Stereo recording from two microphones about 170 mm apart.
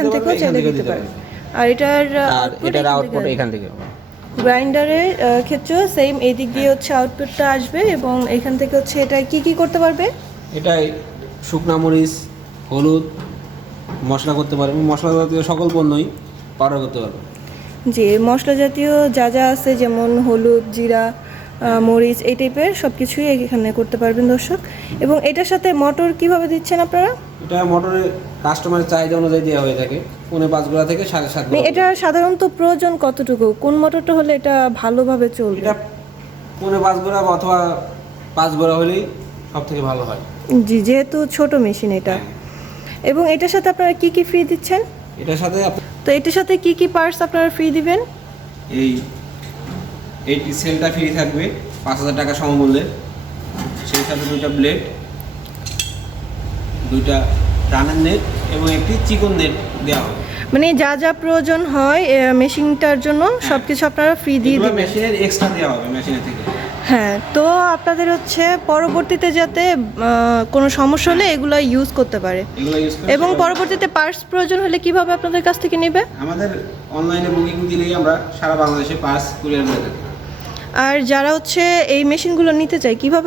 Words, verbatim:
এখান থেকেও চাইলে দিতে পারেন। আর এটার এটার আউটপুট এখান থেকে গ্রাইন্ডারের ক্ষেত্রেও সেম, এই দিক দিয়ে হচ্ছে আউটপুটটা আসবে এবং এখান থেকে হচ্ছে এটা কি কি করতে পারবে, এটাই শুকনা মরিচ, হলুদ, মশলা করতে পারবে, মশলা জাতীয় সকল পণ্যই পাউডার করতে পারবে। জি, মশলা জাতীয় যা যা আছে যেমন হলুদ, জিরা, মরিচ এই টাইপের সব কিছুই এখানে করতে পারবেন দর্শক। এবং এটার সাথে মোটর কিভাবে দিচ্ছেন আপনারা? এটা মোটরের কাস্টমারের চাহিদা অনুযায়ী দেওয়া হয়ে থাকে, পৌনে পাঁচ গোড়া থেকে সাড়ে সাত গোড়া। এটা সাধারণত প্রয়োজন কতটুকু, কোন মোটরটা হলে এটা ভালোভাবে চলবে? এটা পৌনে পাঁচ গোড়া অথবা পাঁচ গোড়া হলেই সব থেকে ভালো হয়। জি, যেহেতু ছোট মেশিন এটা। এবং এটার সাথে আপনারা কি কি ফ্রি দিচ্ছেন? এটার সাথে তো এটার সাথে কি কি পার্টস আপনারা ফ্রি দিবেন? এই এই সেলটা ফ্রি থাকবে পাঁচ হাজার টাকা সমমূল্যে, সেই সাথে দুইটা ব্লেড, দুইটা টানার নেট এবং একটি চিকন নেট দেওয়া হবে। মানে যা যা প্রয়োজন হয় মেশিনটার জন্য সবকিছু আপনারা ফ্রি দিয়ে দিবেন, মেশিনের এক্সট্রা দেওয়া হবে মেশিনের থেকে। হ্যাঁ, তো আপনাদের হচ্ছে পরবর্তীতে যাতে কোনো সমস্যা হলে এগুলো ইউজ করতে পারে এবং পরবর্তীতে পার্টস প্রয়োজন হলে কিভাবে আপনাদের কাছ থেকে নেবে? আমাদের অনলাইনে বুকিং দিলেই আমরা সারা বাংলাদেশে পার্টস কুরিয়ার করে থাকি। আর যারা হচ্ছে এই মেশিনগুলো নিতে চায় কিভাবে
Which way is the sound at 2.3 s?
20° right (ahead or behind).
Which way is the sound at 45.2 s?
35° right (ahead or behind).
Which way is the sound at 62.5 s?
Centre (ahead or behind).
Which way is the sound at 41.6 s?
15° right (ahead or behind).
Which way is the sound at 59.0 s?
Centre (ahead or behind).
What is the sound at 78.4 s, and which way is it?
Speech, centre (ahead or behind).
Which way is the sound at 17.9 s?
10° right (ahead or behind).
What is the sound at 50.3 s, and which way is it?
Speech, 5° right (ahead or behind).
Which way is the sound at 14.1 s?
20° right (ahead or behind).